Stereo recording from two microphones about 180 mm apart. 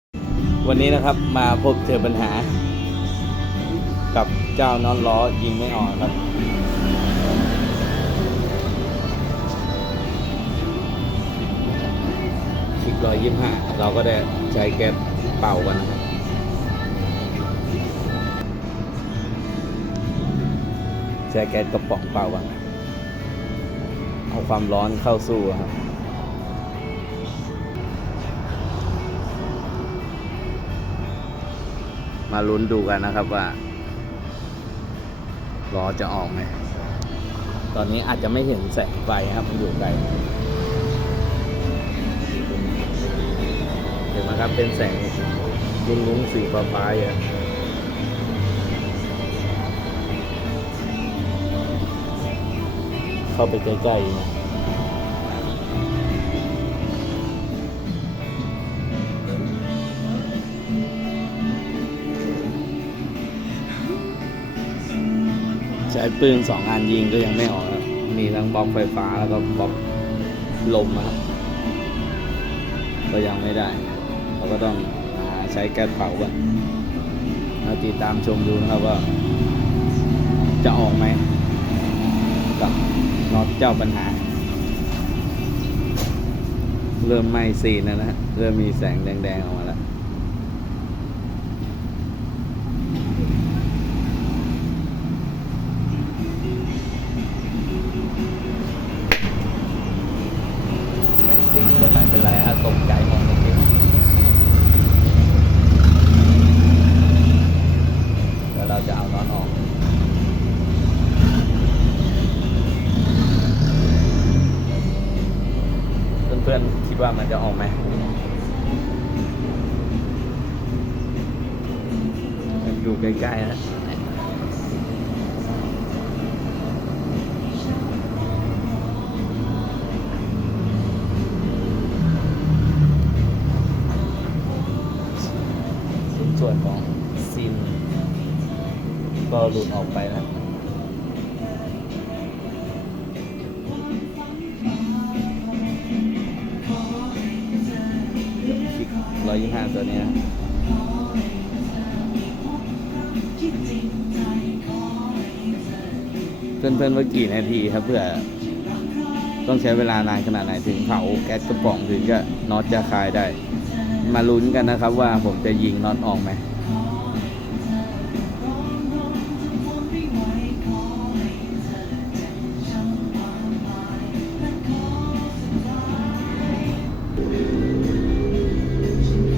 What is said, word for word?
วันนี้นะครับมาพบเจอปัญหากับเจ้าน็อตล้อยิงไม่ออกครับคลิกร้อยยี่สิบห้าเราก็ได้ใช้แก๊สเป่ากันนะครับใช้แก๊สกระป๋องเป่ากันเอาความร้อนเข้าสู้ครับมาลุ้นดูกันนะครับว่าล้อจะออกไหมตอนนี้อาจจะไม่เห็นแสงไฟครับมันอยู่ไกลเห็นไหมครับเป็นแสงลุ้งๆสีฟ้าๆอ่ะเข้าไปใกล้ๆนะใช้ปืนสองอันยิงก็ยังไม่ออกครับมีทั้งบล็อกไฟฟ้าแล้วก็บล็อกลมนะครับก็ยังไม่ได้เราก็ต้องใช้แก๊สเผาก่อนมาติดตามชมดูนะครับว่าจะออกไหมกับน็อตเจ้าปัญหาเริ่มไหม้ซีนแล้วนะเริ่มมีแสงแดงๆออกมาแล้วไม่เป็นไรฮะตกใจหมดเลยเดี๋ยวเราจะเอาน็อตออกเพื่อนๆคิดว่ามันจะออกไหมอยู่ใกล้ๆนะส่วนของซินก็หลุดออกไปแล้วคลิกร้อยยี่สิบห้าตัวนี้นะเพื่อนๆว่ากี่นาทีครับเพื่อต้องใช้เวลานานขนาดไหนถึงเผาแก๊สกระป๋องถึงจะน็อตจะคลายได้มาลุ้นกันนะครับว่าผมจะยิงน็อตออกไหม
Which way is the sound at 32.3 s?
15° left (ahead or behind).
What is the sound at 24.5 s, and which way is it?
Speech, 15° left (ahead or behind).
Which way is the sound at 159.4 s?
15° left (ahead or behind).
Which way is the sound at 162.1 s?
15° left (ahead or behind).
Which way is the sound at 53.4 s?
30° left (ahead or behind).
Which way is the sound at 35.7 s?
15° left (ahead or behind).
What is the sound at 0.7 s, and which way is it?
Speech, 10° left (ahead or behind).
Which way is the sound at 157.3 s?
20° left (ahead or behind).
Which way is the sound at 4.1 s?
10° left (ahead or behind).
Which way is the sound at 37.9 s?
25° left (ahead or behind).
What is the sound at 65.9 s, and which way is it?
Speech, 30° left (ahead or behind).